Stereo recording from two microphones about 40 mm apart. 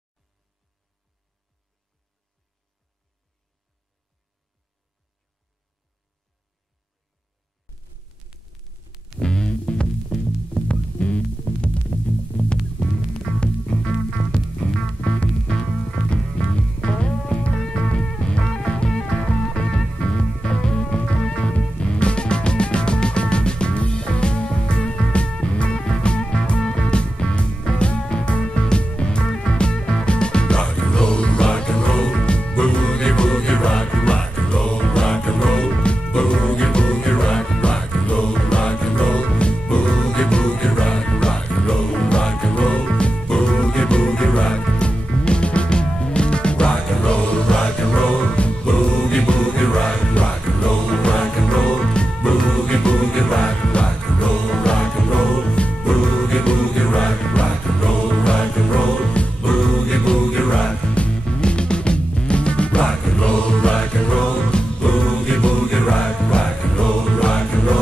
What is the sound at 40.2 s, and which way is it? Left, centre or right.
Music, left.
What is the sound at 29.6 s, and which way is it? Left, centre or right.
Music, left.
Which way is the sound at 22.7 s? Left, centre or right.
Left.